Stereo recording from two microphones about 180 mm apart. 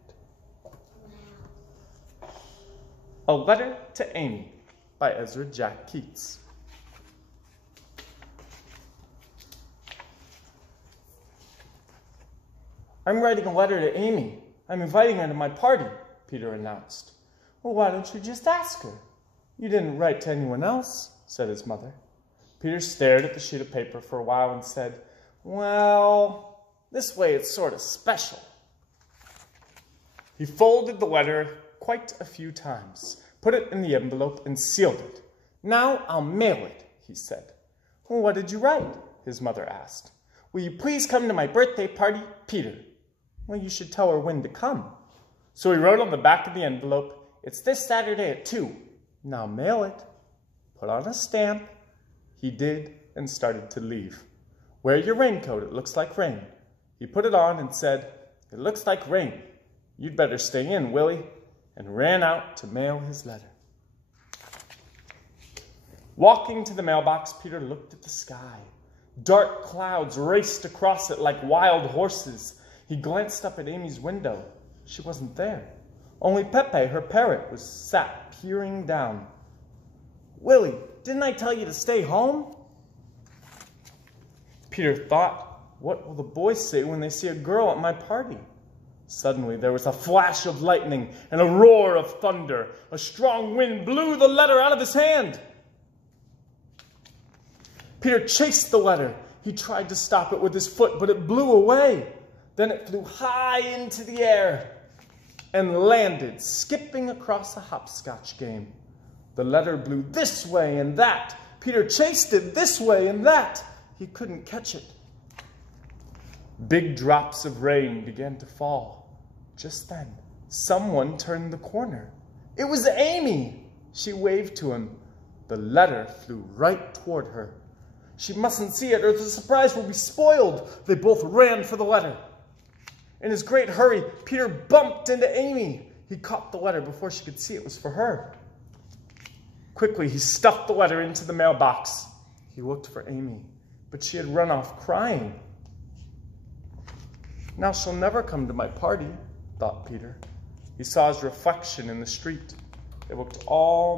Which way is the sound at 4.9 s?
25° left (ahead or behind).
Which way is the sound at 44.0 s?
20° left (ahead or behind).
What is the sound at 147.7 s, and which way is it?
A man's voice, 25° left (ahead or behind).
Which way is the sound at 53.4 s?
20° left (ahead or behind).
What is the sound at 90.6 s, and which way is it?
A man's voice, 25° left (ahead or behind).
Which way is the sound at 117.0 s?
25° left (ahead or behind).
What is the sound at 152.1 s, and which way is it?
A man's voice, 20° left (ahead or behind).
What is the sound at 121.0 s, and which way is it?
Speech, 20° left (ahead or behind).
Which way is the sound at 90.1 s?
5° left (ahead or behind).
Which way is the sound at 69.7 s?
25° left (ahead or behind).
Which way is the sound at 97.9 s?
25° left (ahead or behind).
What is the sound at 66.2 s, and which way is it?
Speech, 20° left (ahead or behind).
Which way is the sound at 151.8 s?
10° left (ahead or behind).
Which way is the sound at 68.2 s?
20° left (ahead or behind).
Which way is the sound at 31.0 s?
5° left (ahead or behind).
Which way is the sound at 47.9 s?
20° left (ahead or behind).